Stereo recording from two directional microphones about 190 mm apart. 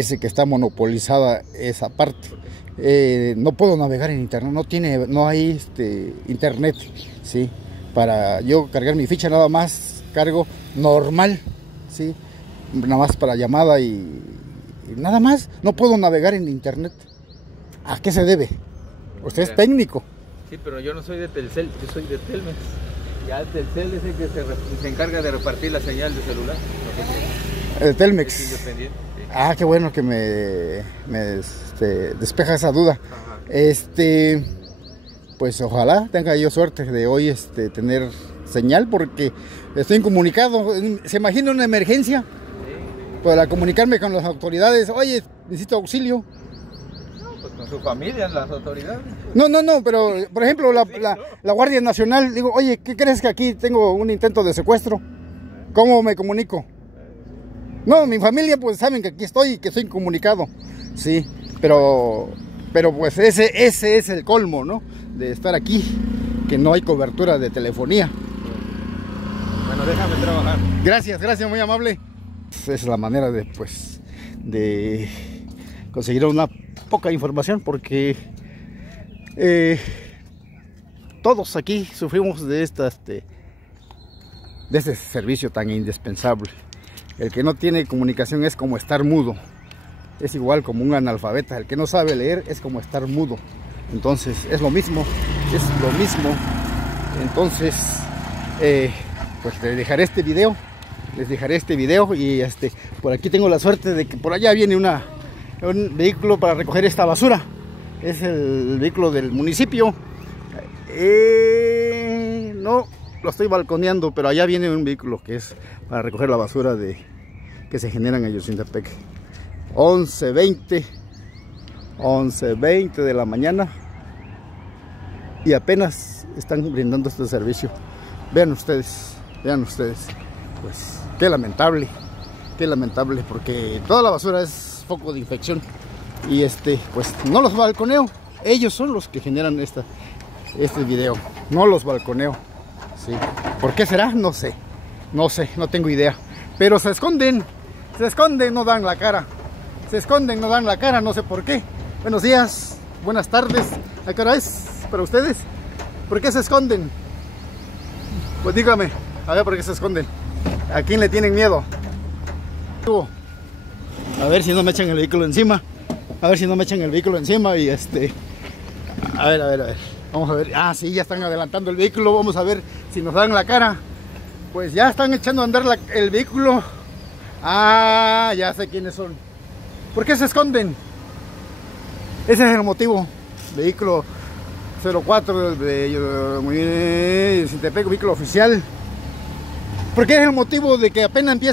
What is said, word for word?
Dice que está monopolizada esa parte. Eh, no puedo navegar en internet, no tiene, no hay este, internet, ¿sí? Para yo cargar mi ficha nada más cargo normal, ¿sí? Nada más para llamada y, y nada más. No puedo navegar en internet. ¿A qué se debe? Usted es técnico. Sí, pero yo no soy de Telcel, yo soy de Telmex. Ya Telcel es el que se, se encarga de repartir la señal de celular. No el Telmex. Es independiente. Sí. Ah, qué bueno que me, me este, despeja esa duda. Ajá. Este, pues ojalá tenga yo suerte de hoy este, tener señal, porque estoy incomunicado. ¿Se imagina una emergencia? Sí. Para comunicarme con las autoridades. Oye, necesito auxilio. Pues con su familia, las autoridades. No, no, no, pero por ejemplo la, la, la Guardia Nacional, digo, oye, ¿qué crees que aquí tengo un intento de secuestro? ¿Cómo me comunico? No, mi familia pues saben que aquí estoy y que estoy incomunicado, sí, pero, pero pues ese, ese es el colmo, ¿no? De estar aquí, que no hay cobertura de telefonía. Bueno, déjame trabajar. Gracias, gracias, muy amable. Esa es la manera de, pues, de conseguir una poca información, porque eh, todos aquí sufrimos de esta, este, de este servicio tan indispensable. El que no tiene comunicación es como estar mudo, es igual como un analfabeta. El que no sabe leer es como estar mudo. Entonces es lo mismo, es lo mismo. Entonces eh, pues les dejaré este video, les dejaré este video y este, por aquí tengo la suerte de que por allá viene una un vehículo para recoger esta basura. Es el vehículo del municipio. Eh, no lo estoy balconeando, pero allá viene un vehículo que es para recoger la basura de que se generan en Ayotzinapec. once veinte de la mañana y apenas están brindando este servicio. Vean ustedes, vean ustedes, pues qué lamentable, qué lamentable, porque toda la basura es foco de infección y este, pues no los balconeo, ellos son los que generan esta, este video, no los balconeo, sí. ¿Por qué será? No sé, no sé, no tengo idea, pero se esconden, se esconden, no dan la cara, se esconden, no dan la cara, no sé por qué. Buenos días, buenas tardes, ¿a qué hora es para ustedes? ¿Por qué se esconden? Pues dígame, a ver por qué se esconden, ¿a quién le tienen miedo? A ver si no me echan el vehículo encima. A ver si no me echan el vehículo encima y este... A ver, a ver, a ver. Vamos a ver. Ah, sí, ya están adelantando el vehículo. Vamos a ver si nos dan la cara. Pues ya están echando a andar la, el vehículo. Ah, ya sé quiénes son. ¿Por qué se esconden? Ese es el motivo. Vehículo cero cuatro de Ayotzinapec, vehículo oficial. ¿Por qué es el motivo de que apenas empieza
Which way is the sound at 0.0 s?
25° right (ahead or behind).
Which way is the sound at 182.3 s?
10° left (ahead or behind).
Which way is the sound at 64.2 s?
25° left (ahead or behind).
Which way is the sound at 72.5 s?
5° right (ahead or behind).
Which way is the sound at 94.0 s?
Centre (ahead or behind).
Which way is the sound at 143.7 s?
5° left (ahead or behind).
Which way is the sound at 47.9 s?
10° right (ahead or behind).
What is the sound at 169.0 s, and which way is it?
Speech, 25° left (ahead or behind).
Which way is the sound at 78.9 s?
10° left (ahead or behind).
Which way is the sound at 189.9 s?
5° left (ahead or behind).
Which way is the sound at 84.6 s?
15° right (ahead or behind).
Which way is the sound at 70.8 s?
40° left (ahead or behind).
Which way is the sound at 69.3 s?
20° right (ahead or behind).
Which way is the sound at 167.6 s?
40° left (ahead or behind).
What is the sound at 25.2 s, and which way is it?
Speech, 15° left (ahead or behind).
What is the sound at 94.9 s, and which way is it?
Speech, 55° left (ahead or behind).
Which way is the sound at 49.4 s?
30° right (ahead or behind).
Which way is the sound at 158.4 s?
10° left (ahead or behind).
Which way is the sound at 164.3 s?
35° left (ahead or behind).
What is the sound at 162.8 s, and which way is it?
Speech, 25° left (ahead or behind).